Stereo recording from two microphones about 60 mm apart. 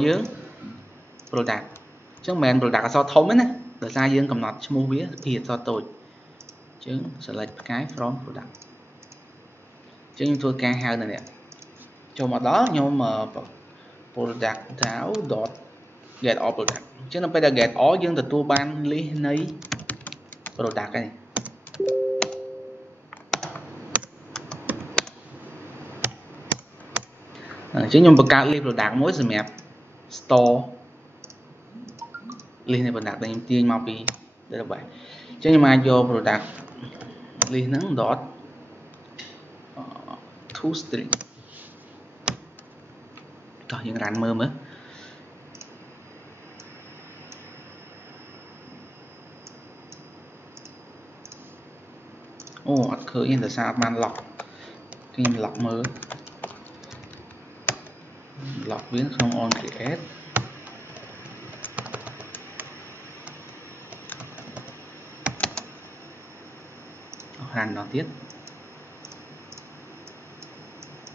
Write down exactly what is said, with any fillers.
dương product chứ mình product so thống ấy để ra dương cầm nọt cho mua vía thì so tôi chứ select cái from product chứ như thua ca hai này nè cho mà đó nhưng mà product tháo dot get all product chứ nó bây giờ get all dương từ tua ban lý nấy product này chứ nhưng mà cả lý product mỗi sự map store lý này product này tiền mau đi đây là vậy chứ nhưng mà vô product lý nắng dot to string có những rắn mơ mới ô oh, khởi in là sao ban lọc khi lọc mới lọc biến không on create rắn đó tiếp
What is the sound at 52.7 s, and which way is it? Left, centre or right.
Speech, centre.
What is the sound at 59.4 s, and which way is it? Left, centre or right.
Speech, centre.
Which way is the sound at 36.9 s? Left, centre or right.
Right.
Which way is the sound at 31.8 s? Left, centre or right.
Right.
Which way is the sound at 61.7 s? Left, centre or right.
Right.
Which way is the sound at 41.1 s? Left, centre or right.
Right.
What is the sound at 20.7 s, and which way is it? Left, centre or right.
A man's voice, centre.